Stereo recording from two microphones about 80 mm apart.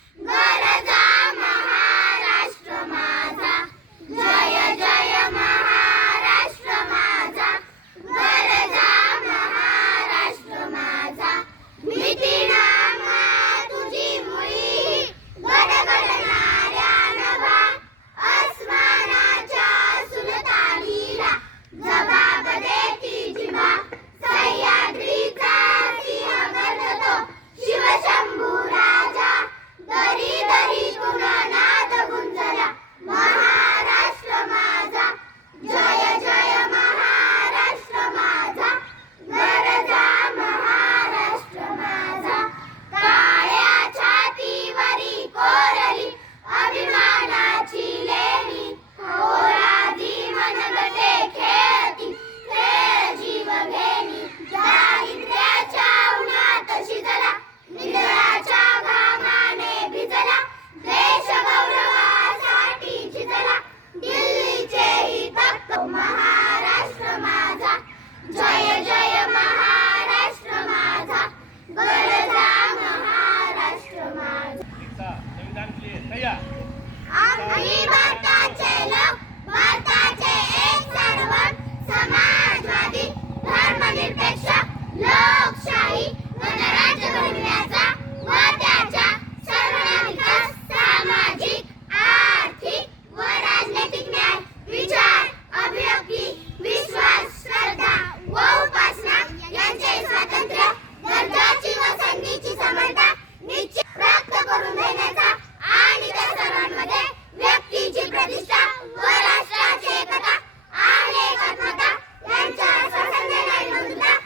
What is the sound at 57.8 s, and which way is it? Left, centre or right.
Crowd, right.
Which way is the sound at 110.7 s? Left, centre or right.
Right.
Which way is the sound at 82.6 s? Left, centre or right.
Right.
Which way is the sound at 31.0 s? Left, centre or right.
Right.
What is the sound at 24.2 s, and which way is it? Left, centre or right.
Child singing, centre.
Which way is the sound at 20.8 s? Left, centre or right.
Right.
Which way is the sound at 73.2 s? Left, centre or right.
Right.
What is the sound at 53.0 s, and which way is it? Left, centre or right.
Child singing, right.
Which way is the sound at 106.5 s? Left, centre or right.
Right.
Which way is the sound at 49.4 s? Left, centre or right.
Centre.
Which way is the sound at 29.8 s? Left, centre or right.
Centre.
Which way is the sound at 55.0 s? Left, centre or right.
Right.